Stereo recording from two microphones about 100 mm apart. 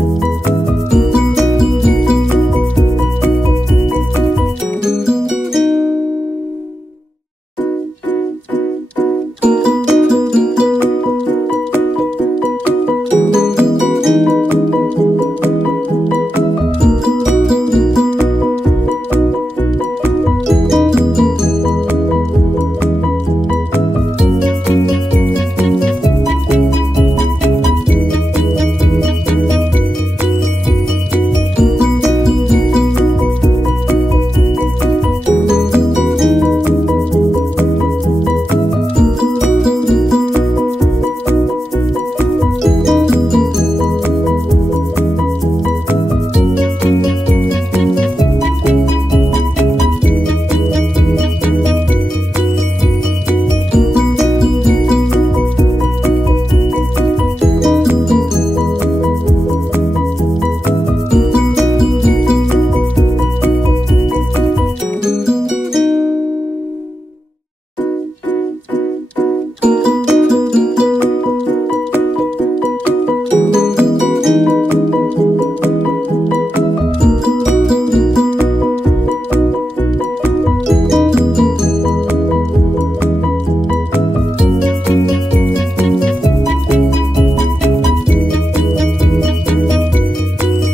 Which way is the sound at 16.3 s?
5° right (ahead or behind).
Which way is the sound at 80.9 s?
5° right (ahead or behind).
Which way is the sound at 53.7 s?
5° right (ahead or behind).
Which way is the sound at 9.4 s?
5° right (ahead or behind).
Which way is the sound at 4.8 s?
5° right (ahead or behind).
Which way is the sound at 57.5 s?
5° right (ahead or behind).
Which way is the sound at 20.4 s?
Centre (ahead or behind).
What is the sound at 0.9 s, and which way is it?
Music, 5° right (ahead or behind).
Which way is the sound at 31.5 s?
5° right (ahead or behind).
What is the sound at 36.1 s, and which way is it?
Music, centre (ahead or behind).